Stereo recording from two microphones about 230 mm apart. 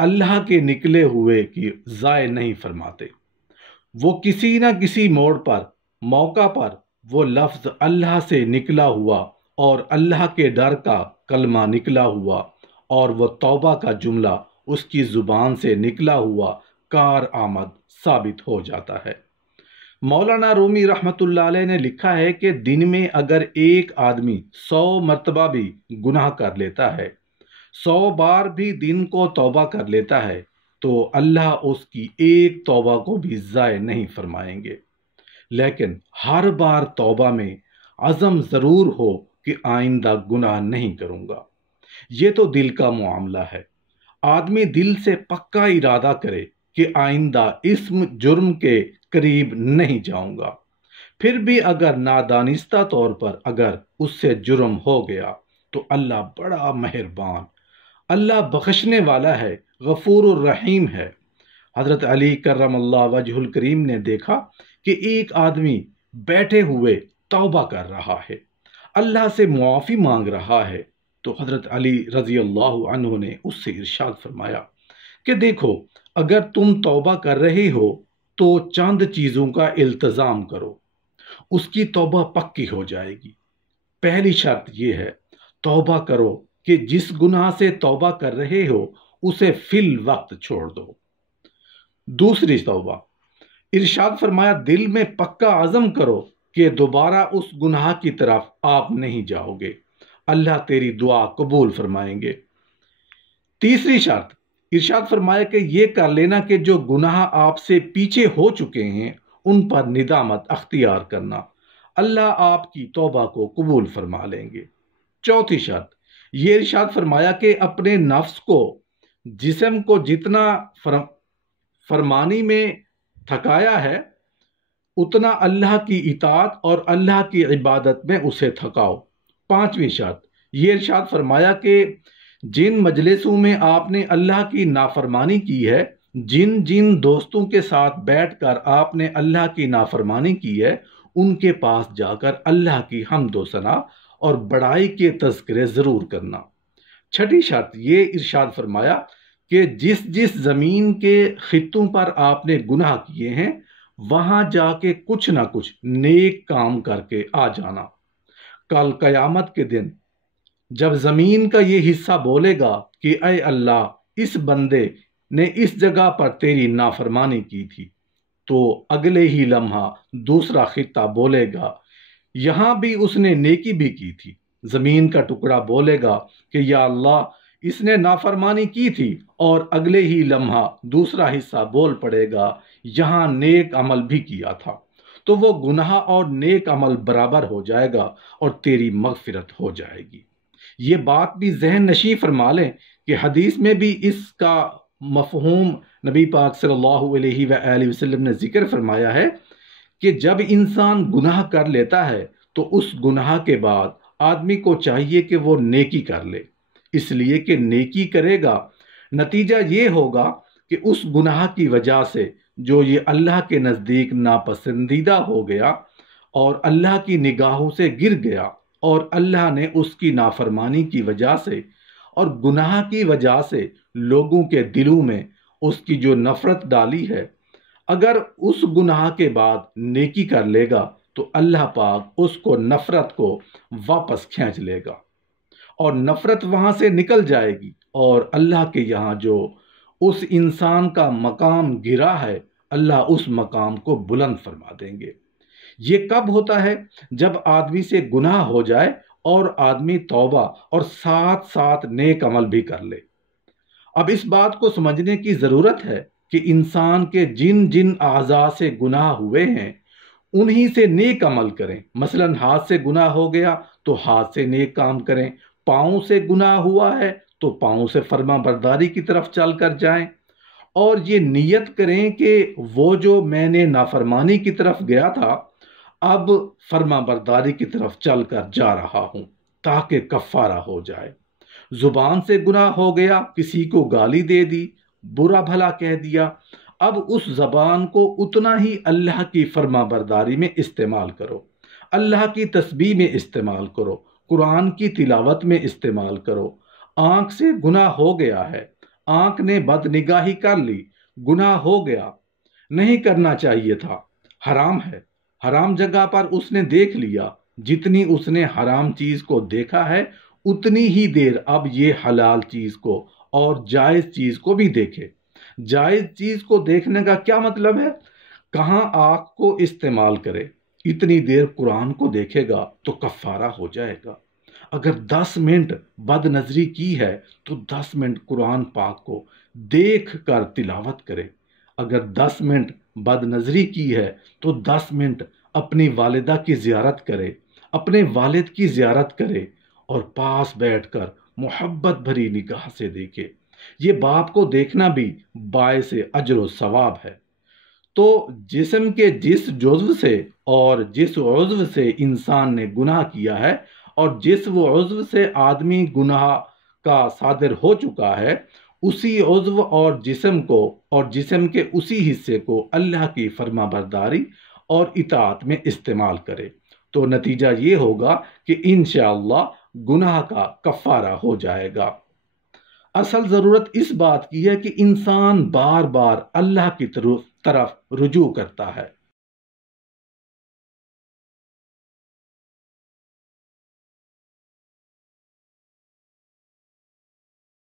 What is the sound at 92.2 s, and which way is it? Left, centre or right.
Speech, right.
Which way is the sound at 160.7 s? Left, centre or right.
Right.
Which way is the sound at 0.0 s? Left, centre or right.
Right.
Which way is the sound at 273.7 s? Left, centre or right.
Right.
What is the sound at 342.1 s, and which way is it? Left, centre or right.
Speech, right.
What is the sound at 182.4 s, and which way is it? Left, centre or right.
Speech, right.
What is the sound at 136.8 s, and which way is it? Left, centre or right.
Speech, right.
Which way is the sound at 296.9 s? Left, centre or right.
Right.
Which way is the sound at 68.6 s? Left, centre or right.
Right.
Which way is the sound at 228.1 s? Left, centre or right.
Right.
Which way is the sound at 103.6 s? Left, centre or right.
Right.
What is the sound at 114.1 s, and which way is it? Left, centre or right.
Speech, right.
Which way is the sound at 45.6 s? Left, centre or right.
Right.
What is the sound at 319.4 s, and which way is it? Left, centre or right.
Speech, right.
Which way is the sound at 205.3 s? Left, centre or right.
Right.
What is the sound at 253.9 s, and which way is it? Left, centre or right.
Speech, right.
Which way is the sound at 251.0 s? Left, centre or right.
Right.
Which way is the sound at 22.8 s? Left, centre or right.
Right.